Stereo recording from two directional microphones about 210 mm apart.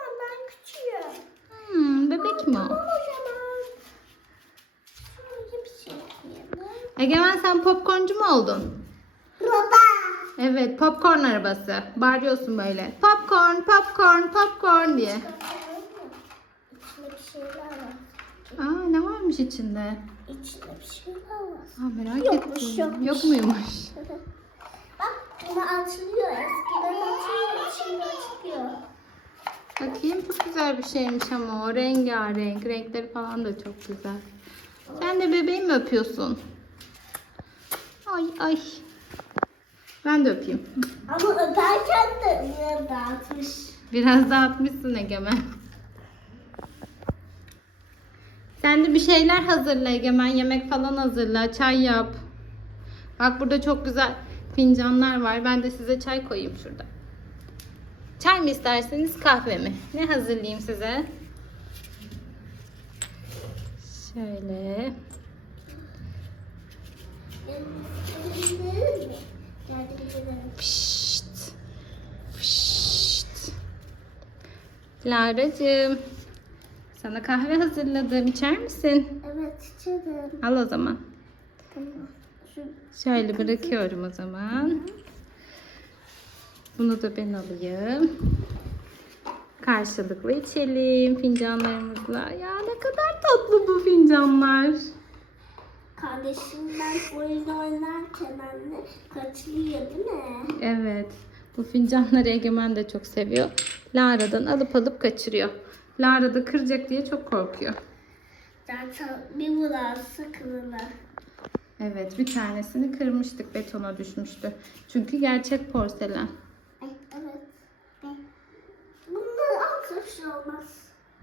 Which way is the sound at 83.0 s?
15° right (ahead or behind).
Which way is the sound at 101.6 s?
20° right (ahead or behind).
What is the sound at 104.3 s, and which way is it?
A woman's voice, 15° right (ahead or behind).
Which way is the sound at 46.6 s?
30° left (ahead or behind).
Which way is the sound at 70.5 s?
Centre (ahead or behind).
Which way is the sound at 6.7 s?
5° right (ahead or behind).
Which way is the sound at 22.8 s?
10° right (ahead or behind).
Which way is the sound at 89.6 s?
10° right (ahead or behind).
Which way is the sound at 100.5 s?
15° right (ahead or behind).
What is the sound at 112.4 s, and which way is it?
Speech, 10° right (ahead or behind).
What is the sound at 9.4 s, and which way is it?
Child singing, centre (ahead or behind).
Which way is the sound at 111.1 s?
25° left (ahead or behind).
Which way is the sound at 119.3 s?
Centre (ahead or behind).